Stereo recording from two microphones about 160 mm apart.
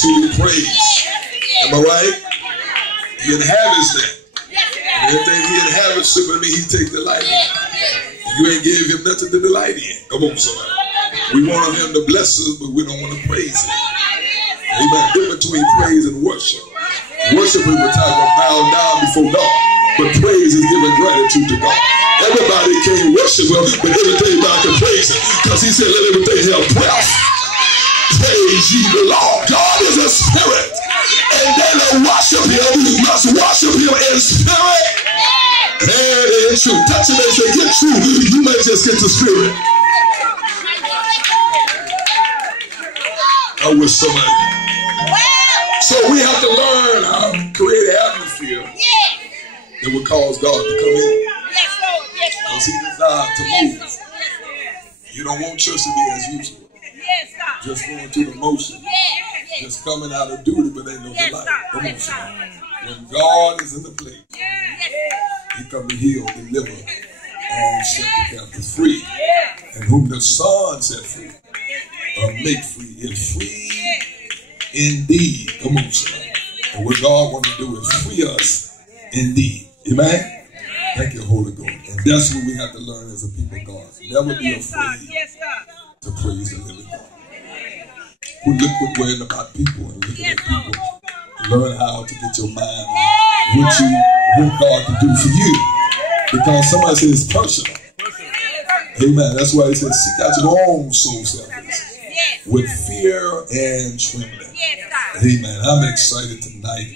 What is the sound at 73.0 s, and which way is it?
Music, 45° left (ahead or behind).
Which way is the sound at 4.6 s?
55° left (ahead or behind).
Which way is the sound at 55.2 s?
40° left (ahead or behind).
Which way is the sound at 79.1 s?
50° left (ahead or behind).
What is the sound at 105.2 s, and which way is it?
A man's voice, 45° left (ahead or behind).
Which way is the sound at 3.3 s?
50° left (ahead or behind).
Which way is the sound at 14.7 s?
55° left (ahead or behind).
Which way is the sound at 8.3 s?
55° left (ahead or behind).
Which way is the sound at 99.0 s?
50° left (ahead or behind).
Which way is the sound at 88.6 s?
50° left (ahead or behind).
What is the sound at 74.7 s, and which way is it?
Speech, 45° left (ahead or behind).